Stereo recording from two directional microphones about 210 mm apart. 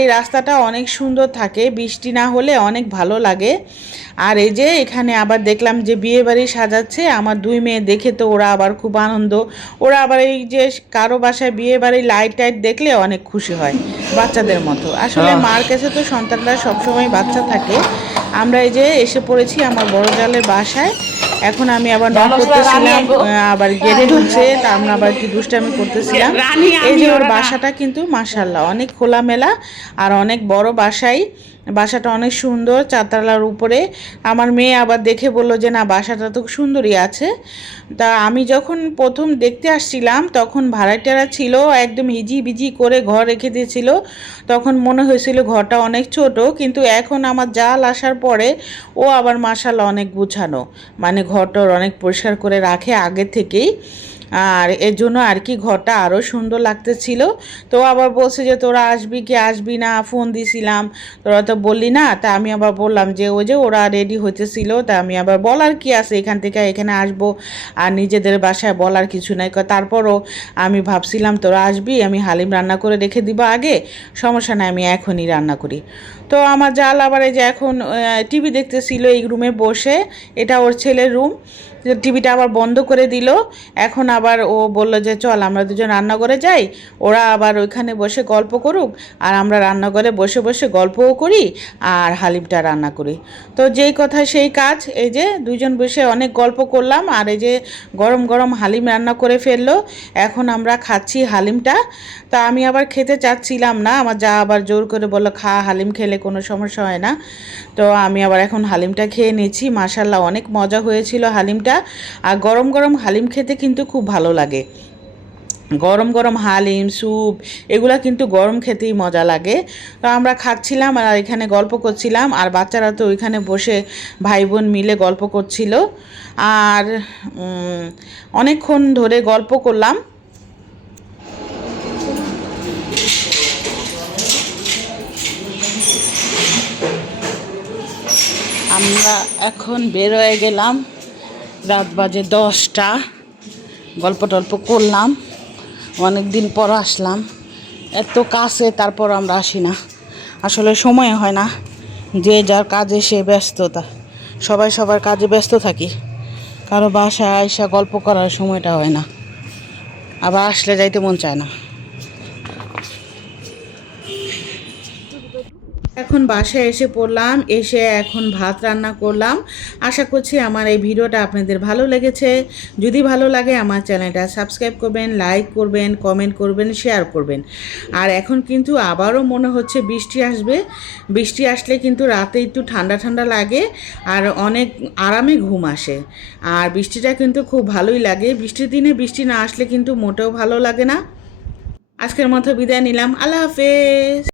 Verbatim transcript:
এই রাস্তাটা অনেক সুন্দর থাকে, বৃষ্টি না হলে অনেক ভালো লাগে। আর এই যে এখানে আবার দেখলাম যে বিয়ে বাড়ি সাজাচ্ছে, আমার দুই মেয়ে দেখে তো ওরা আবার খুব আনন্দ। ওরা আবার এই যে কারো বাসায় বিয়ে বাড়ি লাইট টাইট দেখলে অনেক খুশি হয় বাচ্চাদের মতো। আসলে মার কাছে তো সন্তানরা সবসময় বাচ্চা থাকে। আমরা এই যে এসে পড়েছি আমার বড় জালের বাসায়। এখন আমি আবার নক করতেছিলাম, আবার গেটে ঢুকছে, তা আমরা আবার একটু দুষ্টামি করতেছিলাম। এই যে ওর বাসাটা কিন্তু মাশাআল্লাহ অনেক খোলামেলা আর অনেক বড় বাসাই। বাসাটা অনেক সুন্দর, চারতলার উপরে। আমার মেয়ে আবার দেখে বললো যে না বাসাটা তো সুন্দরই আছে। তা আমি যখন প্রথম দেখতে আসছিলাম তখন ভাড়াটিয়ারা ছিল একদম হিজি বিজি করে ঘর রেখে দিয়েছিল, তখন মনে হয়েছিল ঘরটা অনেক ছোট। কিন্তু এখন আমার জাল আসার পরে ও আবার মাশাআল্লাহ অনেক গুছানো, মানে ঘরটার অনেক পরিষ্কার করে রাখে আগে থেকেই। আর এর জন্য আর কি ঘরটা আরও সুন্দর লাগতেছিল। তো আবার বলছে যে তোরা আসবি কি আসবি না, ফোন দিছিলাম তোরা তো বললি না। তা আমি আবার বললাম যে ওই যে ওরা রেডি হইতেছিল, তা আমি আবার বলার কি আছে, এখান থেকে এখানে আসবো আর নিজেদের বাসায় বলার কিছু নাই। তারপরও আমি ভাবছিলাম তোরা আসবি, আমি হালিম রান্না করে রেখে দিব আগে, সমস্যা নাই আমি এখনই রান্না করি। তো আমার জাল আবার এই যে এখন টিভি দেখতেছিল এই রুমে বসে, এটা ওর ছেলের রুম। টিভিটা আবার বন্ধ করে দিল। এখন আবার ও বলল যে চল আমরা দুজন রান্নাঘরে যাই, ওরা আবার ওইখানে বসে গল্প করুক আর আমরা রান্নাঘরে বসে বসে গল্পও করি আর হালিমটা রান্না করি। তো যেই কথা সেই কাজ, এই যে দুজন বসে অনেক গল্প করলাম আর এই যে গরম গরম হালিম রান্না করে ফেললো। এখন আমরা খাচ্ছি হালিমটা। তা আমি আবার খেতে চাচ্ছিলাম না, আমার যা আবার জোর করে বললো খা, হালিম খেলে কোনো সমস্যা হয় না। তো আমি আবার এখন হালিমটা খেয়ে নিয়েছি। মাশাআল্লাহ অনেক মজা হয়েছিল হালিমটা। আর গরম গরম হালিম খেতে কিন্তু খুব ভালো লাগে। গরম গরম হালিম স্যুপ এগুলা কিন্তু গরম খেতেই মজা লাগে। তো আমরা খাচ্ছিলাম আর এখানে গল্প করছিলাম, আর বাচ্চারা তো ওইখানে বসে ভাই বোন মিলে গল্প করছিল। আর অনেকক্ষণ ধরে গল্প করলাম। আমরা এখন বের হয়ে গেলাম, রাত বাজে দশটা। গল্প টল্প করলাম, অনেক দিন পর আসলাম। এত কাছে তারপর আমরা আসি না, আসলে সময় হয় না, যে যার কাজে সে ব্যস্ততা, সবাই সবার কাজে ব্যস্ত থাকি, কারো বাসায় আইসা গল্প করার সময়টা হয় না, আবার আসলে যাইতে মন চায় না। এখন বাসায় এসে পড়লাম, এসে এখন ভাত রান্না করলাম। আশা করছি আমার এই ভিডিওটা আপনাদের ভালো লেগেছে। যদি ভালো লাগে আমার চ্যানেলটা সাবস্ক্রাইব করবেন, লাইক করবেন, কমেন্ট করবেন, শেয়ার করবেন। আর এখন কিন্তু আবারও মনে হচ্ছে বৃষ্টি আসবে। বৃষ্টি আসলে কিন্তু রাতে একটু ঠান্ডা ঠান্ডা লাগে আর অনেক আরামে ঘুম আসে। আর বৃষ্টিটা কিন্তু খুব ভালোই লাগে। বৃষ্টির দিনে বৃষ্টি না আসলে কিন্তু মোটেও ভালো লাগে না। আজকের মতো বিদায় নিলাম, আল্লাহ হাফেজ।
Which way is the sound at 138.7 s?
20° left (ahead or behind).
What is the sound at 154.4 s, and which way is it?
A man's voice, 15° left (ahead or behind).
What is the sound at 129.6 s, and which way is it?
Speech, centre (ahead or behind).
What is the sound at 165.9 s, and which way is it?
Speech, 5° left (ahead or behind).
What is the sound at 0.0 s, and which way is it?
Speech, centre (ahead or behind).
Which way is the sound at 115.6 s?
5° left (ahead or behind).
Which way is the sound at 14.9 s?
Centre (ahead or behind).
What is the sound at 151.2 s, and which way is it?
Speech, 25° left (ahead or behind).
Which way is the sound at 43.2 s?
5° left (ahead or behind).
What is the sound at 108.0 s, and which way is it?
Speech, 5° left (ahead or behind).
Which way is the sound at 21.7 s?
Centre (ahead or behind).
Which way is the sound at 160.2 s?
20° left (ahead or behind).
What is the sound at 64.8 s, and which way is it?
Speech, 5° left (ahead or behind).